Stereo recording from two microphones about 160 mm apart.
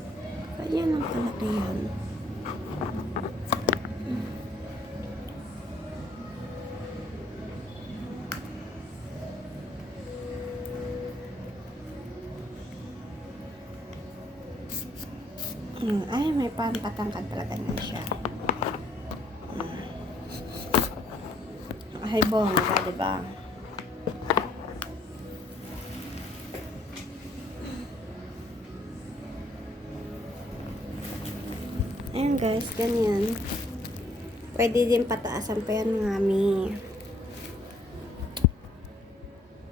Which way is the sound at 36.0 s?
5° right (ahead or behind).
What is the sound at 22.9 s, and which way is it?
A woman's voice, 30° right (ahead or behind).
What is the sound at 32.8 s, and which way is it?
A woman's voice, 20° right (ahead or behind).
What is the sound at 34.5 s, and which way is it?
A woman's voice, 20° right (ahead or behind).